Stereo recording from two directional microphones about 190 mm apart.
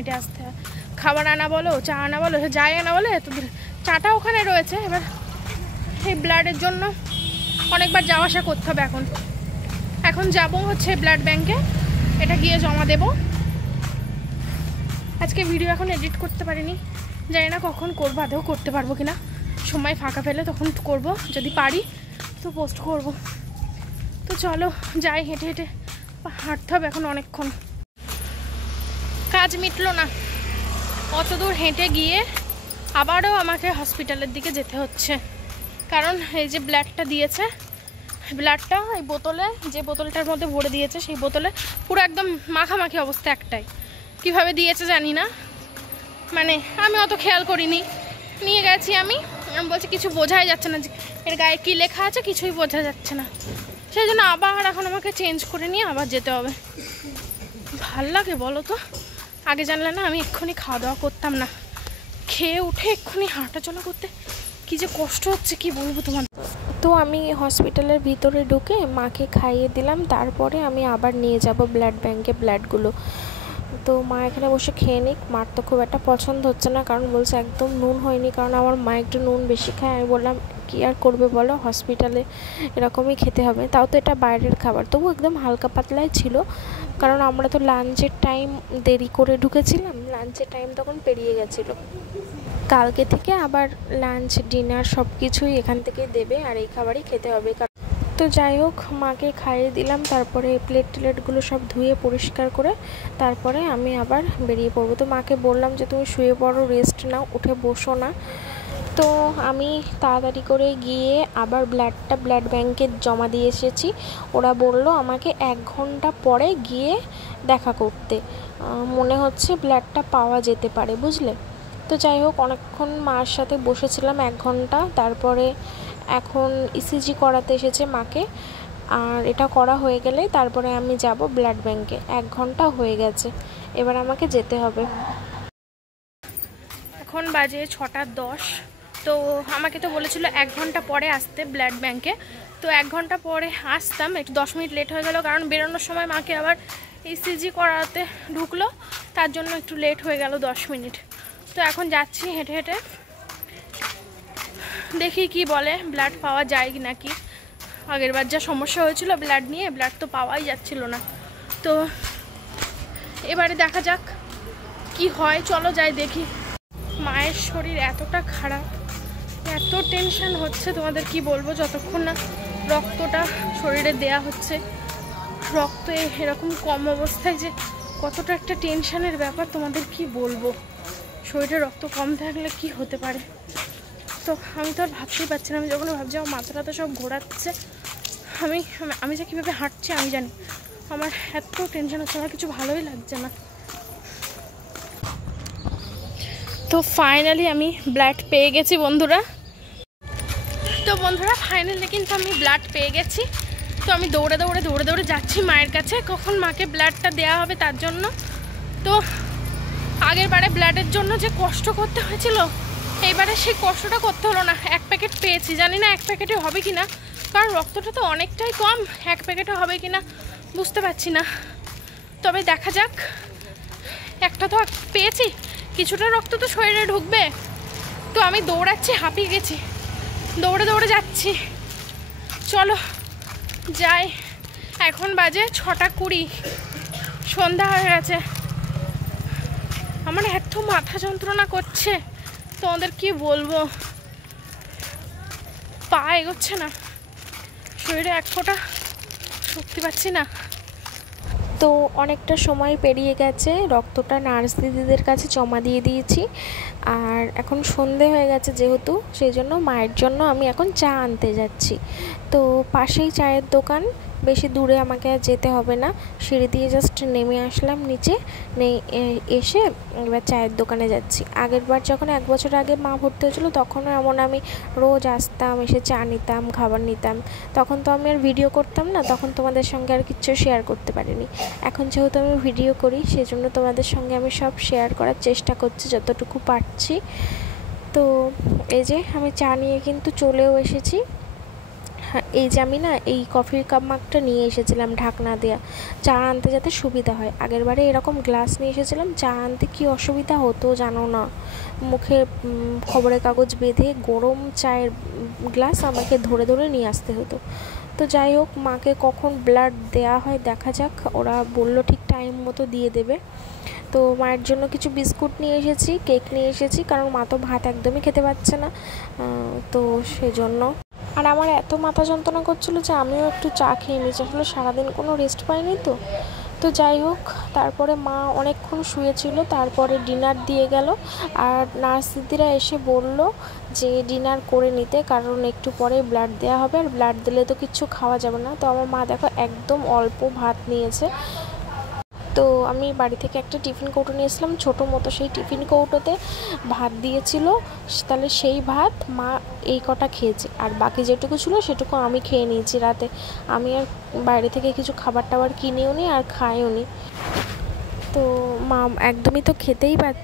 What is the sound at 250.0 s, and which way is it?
Speech, 5° right (ahead or behind).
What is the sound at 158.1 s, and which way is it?
Speech, centre (ahead or behind).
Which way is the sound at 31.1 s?
Centre (ahead or behind).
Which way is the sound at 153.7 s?
5° left (ahead or behind).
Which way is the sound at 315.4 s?
45° left (ahead or behind).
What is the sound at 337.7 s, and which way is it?
A woman's voice, 25° left (ahead or behind).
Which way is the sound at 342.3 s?
25° left (ahead or behind).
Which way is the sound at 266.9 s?
50° left (ahead or behind).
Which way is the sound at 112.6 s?
30° left (ahead or behind).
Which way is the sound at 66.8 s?
50° left (ahead or behind).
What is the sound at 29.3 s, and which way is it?
Speech, centre (ahead or behind).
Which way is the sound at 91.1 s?
50° left (ahead or behind).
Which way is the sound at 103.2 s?
50° left (ahead or behind).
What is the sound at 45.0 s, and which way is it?
Speech, 5° right (ahead or behind).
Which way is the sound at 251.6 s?
35° left (ahead or behind).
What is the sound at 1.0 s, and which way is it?
Speech, 5° right (ahead or behind).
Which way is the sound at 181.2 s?
5° right (ahead or behind).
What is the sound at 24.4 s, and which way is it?
Speech, 5° right (ahead or behind).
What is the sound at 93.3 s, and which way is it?
A woman's voice, 55° left (ahead or behind).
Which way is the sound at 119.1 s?
30° left (ahead or behind).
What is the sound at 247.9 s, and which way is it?
Speech, centre (ahead or behind).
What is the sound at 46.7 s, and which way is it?
A woman's voice, 5° right (ahead or behind).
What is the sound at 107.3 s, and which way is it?
Speech, 60° left (ahead or behind).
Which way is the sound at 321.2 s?
35° left (ahead or behind).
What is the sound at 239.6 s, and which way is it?
Speech, centre (ahead or behind).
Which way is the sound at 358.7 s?
40° left (ahead or behind).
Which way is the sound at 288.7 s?
45° left (ahead or behind).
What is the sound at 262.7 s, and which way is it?
Speech, 50° left (ahead or behind).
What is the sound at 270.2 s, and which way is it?
A woman's voice, 50° left (ahead or behind).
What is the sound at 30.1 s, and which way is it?
Vehicle, 45° left (ahead or behind).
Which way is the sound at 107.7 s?
45° left (ahead or behind).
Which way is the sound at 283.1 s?
45° left (ahead or behind).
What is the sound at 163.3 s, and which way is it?
Speech, 5° right (ahead or behind).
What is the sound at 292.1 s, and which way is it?
A woman's voice, 45° left (ahead or behind).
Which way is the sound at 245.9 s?
Centre (ahead or behind).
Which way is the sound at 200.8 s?
Centre (ahead or behind).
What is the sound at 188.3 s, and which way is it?
A woman's voice, 10° right (ahead or behind).